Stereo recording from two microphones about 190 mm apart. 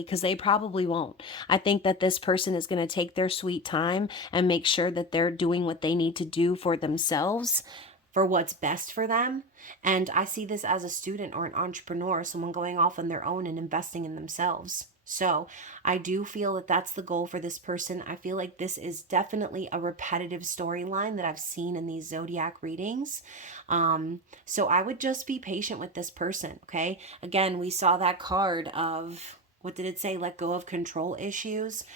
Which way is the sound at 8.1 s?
40° right (ahead or behind).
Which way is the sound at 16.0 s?
45° right (ahead or behind).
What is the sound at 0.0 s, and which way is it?
A woman's voice, 30° left (ahead or behind).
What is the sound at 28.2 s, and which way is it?
Speech, 20° right (ahead or behind).